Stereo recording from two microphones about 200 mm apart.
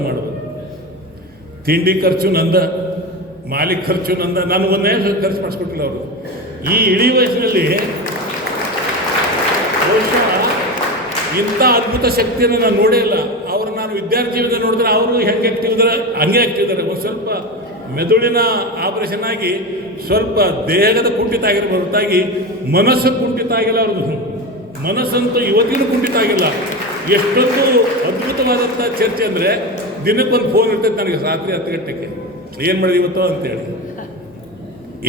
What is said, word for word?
ಮಾಡೋದು. ತಿಂಡಿ ಖರ್ಚು ನಂದ, ಮಾಲಿಕ್ ಖರ್ಚು ನಂದ, ನಾನು ಒಂದೇ ಖರ್ಚು ಮಾಡಿಸ್ಕೊಟ್ಟಿಲ್ಲ ಅವರು. ಈ ಇಡೀ ವಯಸ್ಸಿನಲ್ಲಿ ಇಂಥ ಅದ್ಭುತ ಶಕ್ತಿಯನ್ನು ನಾನು ನೋಡೇ ಇಲ್ಲ. ಅವರು ನಾನು ವಿದ್ಯಾರ್ಥಿಯಿಂದ ನೋಡಿದ್ರೆ ಅವರು ಹೆಂಗೆ ಆಕ್ಟಿವ್ ಇದ್ದಾರೆ ಹಂಗೆ ಆಕ್ಟಿವ್ ಇದ್ದಾರೆ. ಒಂದು ಸ್ವಲ್ಪ ಮೆದುಳಿನ ಆಪರೇಷನ್ ಆಗಿ ಸ್ವಲ್ಪ ದೇಹದ ಕುಂಠಿತ ಆಗಿರೋ ಹೊರತಾಗಿ ಮನಸ್ಸು ಕುಂಠಿತ ಆಗಿಲ್ಲ ಅವ್ರದ್ದು. ಮನಸ್ಸಂತೂ ಇವತ್ತಿಗೂ ಕುಂಠಿತ ಆಗಿಲ್ಲ. ಎಷ್ಟೊಂದು ಅದ್ಭುತವಾದಂಥ ಚರ್ಚೆ ಅಂದರೆ ದಿನಕ್ಕೊಂದು ಫೋನ್ ಇರ್ತೈತೆ ನನಗೆ ರಾತ್ರಿ ಹತ್ತು ಗಂಟೆಗೆ, ಏನು ಮಾಡಿದೆ ಇವತ್ತು ಅಂತೇಳಿ.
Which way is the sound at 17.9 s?
50° right (ahead or behind).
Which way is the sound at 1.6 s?
50° right (ahead or behind).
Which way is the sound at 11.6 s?
50° right (ahead or behind).